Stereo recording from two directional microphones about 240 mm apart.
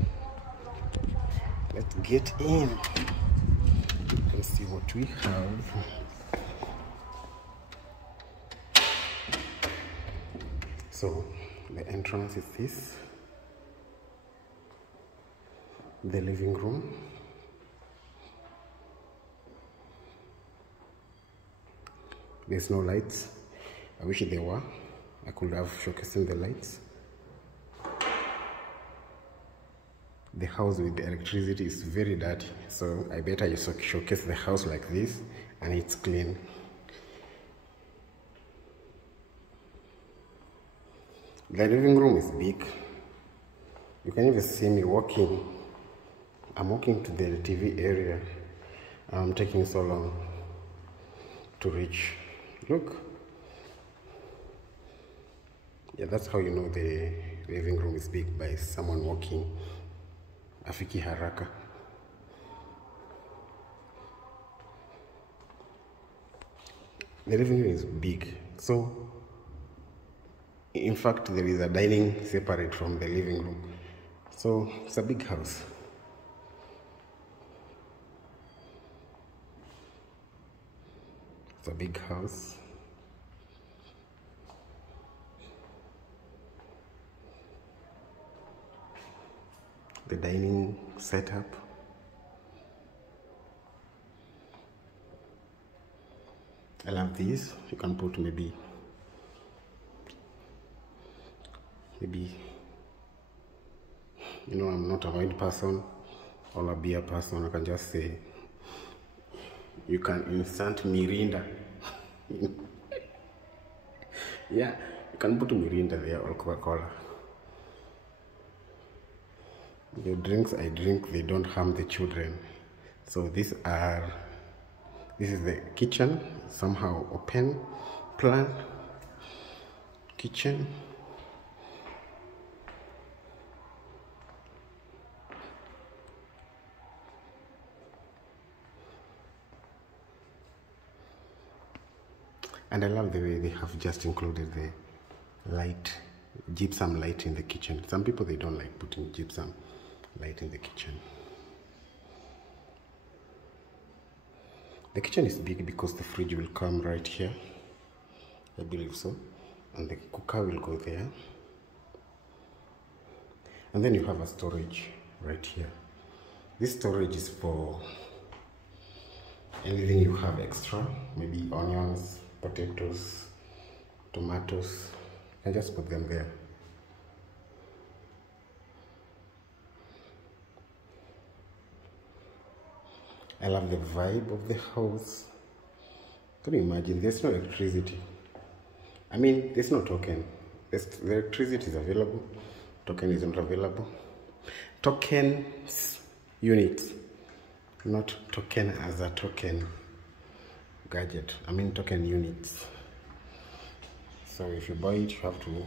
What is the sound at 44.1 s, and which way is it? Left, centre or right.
Speech, centre.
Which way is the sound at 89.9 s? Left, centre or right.
Centre.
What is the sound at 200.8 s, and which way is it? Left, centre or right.
Speech, centre.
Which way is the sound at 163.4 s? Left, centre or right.
Centre.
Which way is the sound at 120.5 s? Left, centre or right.
Centre.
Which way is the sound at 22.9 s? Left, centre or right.
Centre.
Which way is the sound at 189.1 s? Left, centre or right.
Centre.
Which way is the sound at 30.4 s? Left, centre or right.
Centre.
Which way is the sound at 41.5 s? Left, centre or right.
Centre.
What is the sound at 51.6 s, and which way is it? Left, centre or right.
A man's voice, centre.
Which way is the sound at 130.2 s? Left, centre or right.
Centre.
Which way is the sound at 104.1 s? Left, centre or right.
Centre.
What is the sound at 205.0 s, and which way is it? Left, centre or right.
Speech, centre.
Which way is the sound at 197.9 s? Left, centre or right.
Centre.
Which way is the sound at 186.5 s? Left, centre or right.
Centre.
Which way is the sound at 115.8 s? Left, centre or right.
Centre.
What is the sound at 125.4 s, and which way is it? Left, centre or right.
A man's voice, centre.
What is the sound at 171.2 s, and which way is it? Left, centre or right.
Speech, centre.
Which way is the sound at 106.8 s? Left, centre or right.
Centre.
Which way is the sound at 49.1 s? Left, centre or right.
Centre.